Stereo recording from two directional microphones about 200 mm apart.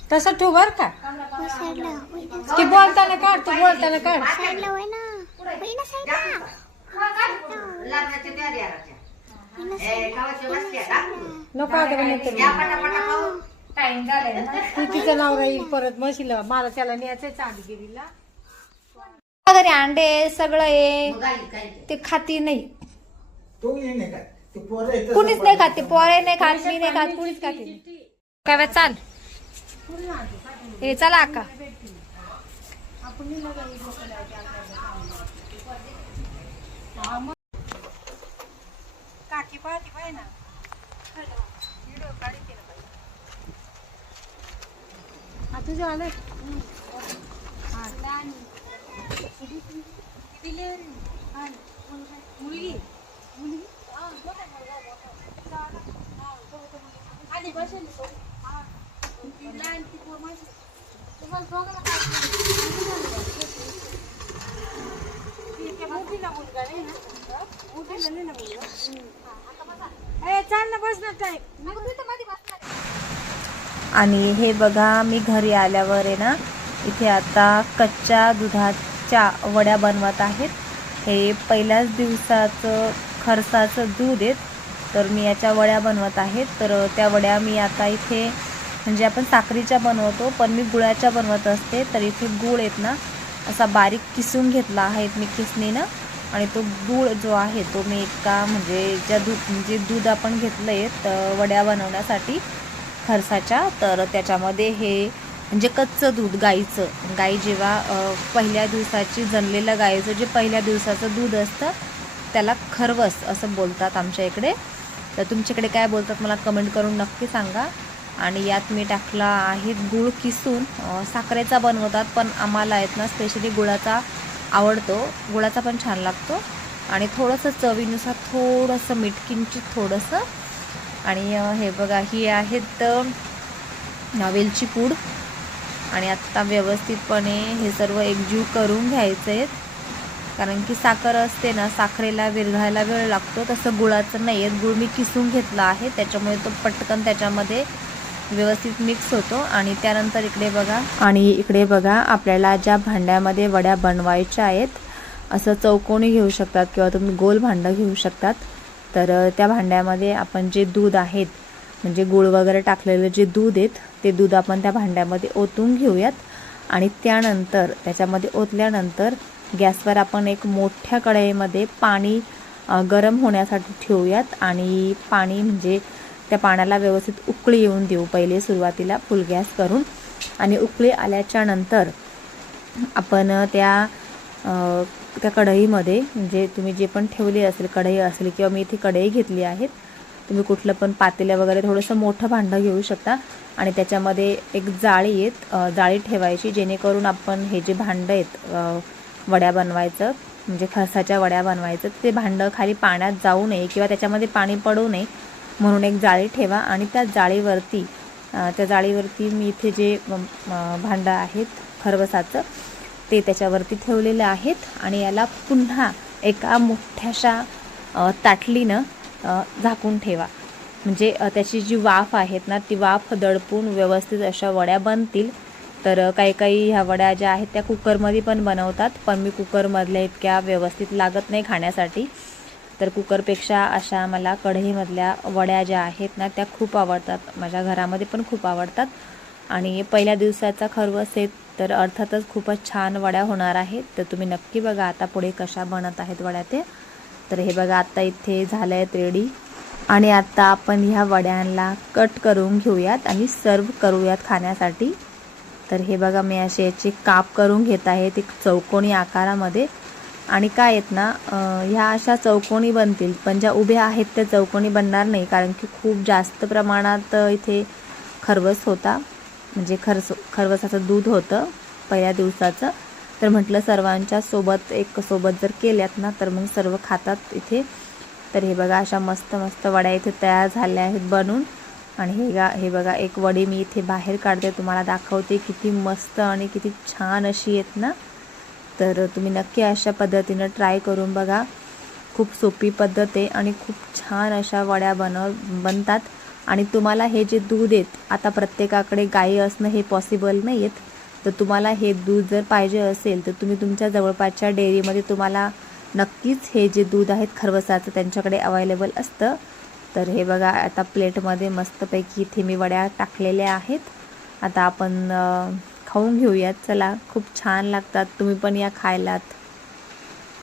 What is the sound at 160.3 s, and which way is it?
Speech, 5° left (ahead or behind).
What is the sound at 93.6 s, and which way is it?
Speech, centre (ahead or behind).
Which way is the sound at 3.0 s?
25° left (ahead or behind).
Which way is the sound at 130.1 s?
Centre (ahead or behind).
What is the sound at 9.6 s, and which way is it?
Speech, centre (ahead or behind).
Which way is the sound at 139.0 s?
5° right (ahead or behind).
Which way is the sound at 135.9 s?
5° right (ahead or behind).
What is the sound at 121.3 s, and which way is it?
Speech, 5° right (ahead or behind).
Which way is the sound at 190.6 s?
5° left (ahead or behind).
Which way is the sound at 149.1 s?
5° right (ahead or behind).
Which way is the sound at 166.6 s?
5° left (ahead or behind).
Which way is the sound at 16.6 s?
15° left (ahead or behind).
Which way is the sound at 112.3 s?
5° right (ahead or behind).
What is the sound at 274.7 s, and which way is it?
Speech, 10° left (ahead or behind).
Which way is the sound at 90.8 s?
5° left (ahead or behind).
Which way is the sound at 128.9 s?
10° right (ahead or behind).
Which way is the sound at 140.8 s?
5° right (ahead or behind).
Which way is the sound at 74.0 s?
15° left (ahead or behind).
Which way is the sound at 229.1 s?
Centre (ahead or behind).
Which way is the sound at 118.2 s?
5° right (ahead or behind).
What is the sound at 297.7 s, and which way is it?
A woman's voice, 10° left (ahead or behind).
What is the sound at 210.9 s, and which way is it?
Speech, 5° left (ahead or behind).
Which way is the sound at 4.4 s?
5° right (ahead or behind).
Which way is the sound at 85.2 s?
10° left (ahead or behind).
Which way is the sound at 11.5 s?
15° left (ahead or behind).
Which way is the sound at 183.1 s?
10° left (ahead or behind).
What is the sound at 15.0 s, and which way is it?
A woman's voice, 15° left (ahead or behind).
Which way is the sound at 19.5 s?
Centre (ahead or behind).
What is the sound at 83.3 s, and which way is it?
Speech, 5° left (ahead or behind).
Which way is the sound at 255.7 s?
10° left (ahead or behind).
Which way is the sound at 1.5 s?
Centre (ahead or behind).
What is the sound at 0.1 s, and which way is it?
A woman's voice, 20° left (ahead or behind).